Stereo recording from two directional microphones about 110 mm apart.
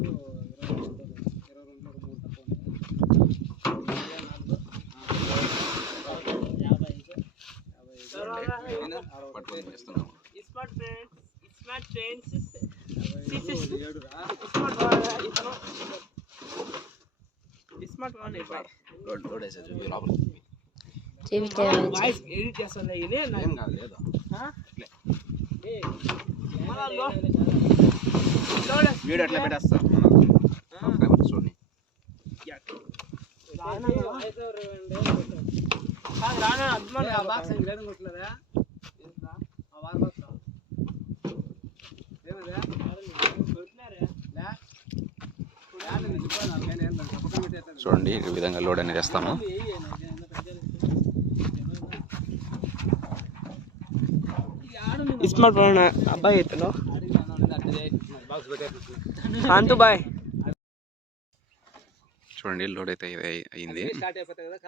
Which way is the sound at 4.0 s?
Centre (ahead or behind).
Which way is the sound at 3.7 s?
15° left (ahead or behind).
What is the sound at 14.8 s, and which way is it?
Speech, 30° right (ahead or behind).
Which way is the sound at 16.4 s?
30° right (ahead or behind).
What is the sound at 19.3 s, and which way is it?
Speech, 35° left (ahead or behind).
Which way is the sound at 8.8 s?
30° left (ahead or behind).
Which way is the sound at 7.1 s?
5° left (ahead or behind).